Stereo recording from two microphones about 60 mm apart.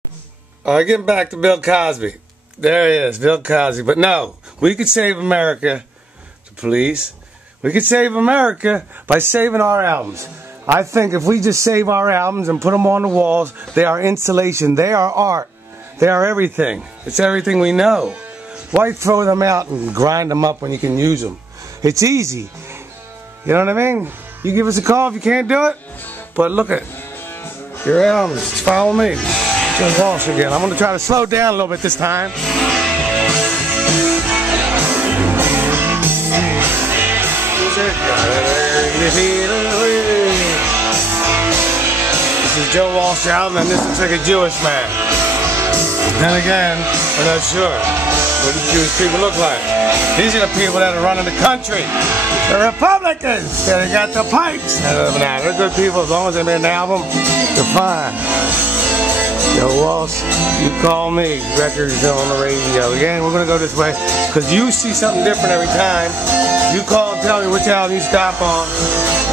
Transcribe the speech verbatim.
All right, getting back to Bill Cosby. There he is, Bill Cosby. But no, we could save America, the police. We could save America by saving our albums. I think if we just save our albums and put them on the walls, they are installation. They are art. They are everything. It's everything we know. Why throw them out and grind them up when you can use them? It's easy. You know what I mean? You give us a call if you can't do it. But look at your albums. Just follow me. Joe Walsh again. I'm going to try to slow down a little bit this time. This is Joe Walsh album, and this looks like a Jewish man. Then again, we're not sure what the Jewish people look like. These are the people that are running the country. The Republicans. They got the pipes. Nah, they're good people. As long as they made an album, they're fine. Joe Walsh, you call me. Records on the radio. Again, we're going to go this way because you see something different every time. You call and tell me which album you stop on.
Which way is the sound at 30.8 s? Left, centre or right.
Right.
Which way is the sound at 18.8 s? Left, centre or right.
Right.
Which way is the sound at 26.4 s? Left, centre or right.
Right.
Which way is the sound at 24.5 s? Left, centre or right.
Right.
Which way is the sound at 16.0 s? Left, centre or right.
Right.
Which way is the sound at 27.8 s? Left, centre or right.
Centre.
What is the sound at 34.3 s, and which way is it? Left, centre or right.
Music, right.